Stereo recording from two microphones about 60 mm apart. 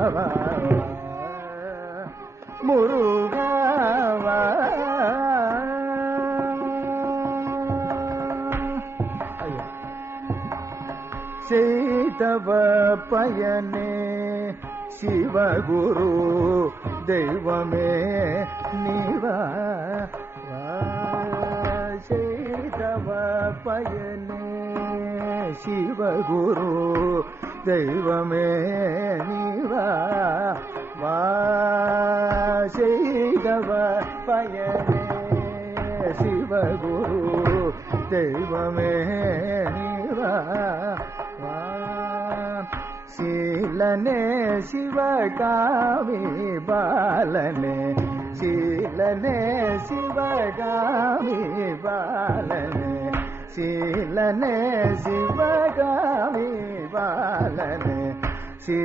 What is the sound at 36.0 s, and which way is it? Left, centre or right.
Music, right.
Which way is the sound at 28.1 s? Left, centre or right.
Right.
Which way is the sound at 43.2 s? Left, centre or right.
Right.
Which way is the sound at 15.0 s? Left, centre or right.
Right.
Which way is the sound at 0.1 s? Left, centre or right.
Right.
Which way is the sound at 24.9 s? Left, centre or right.
Right.